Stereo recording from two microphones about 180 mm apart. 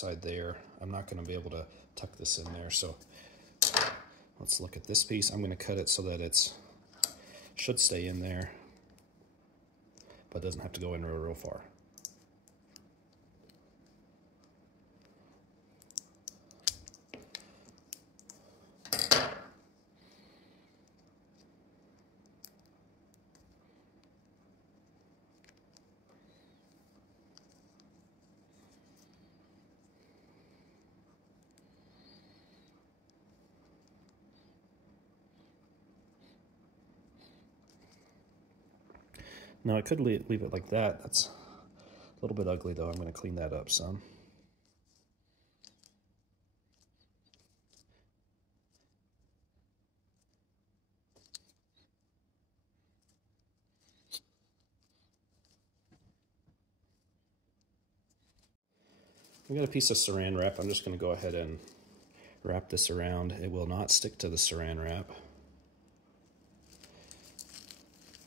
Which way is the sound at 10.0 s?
50° right (ahead or behind).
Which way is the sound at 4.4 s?
55° right (ahead or behind).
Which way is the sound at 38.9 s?
60° right (ahead or behind).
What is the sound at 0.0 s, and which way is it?
Speech, 45° right (ahead or behind).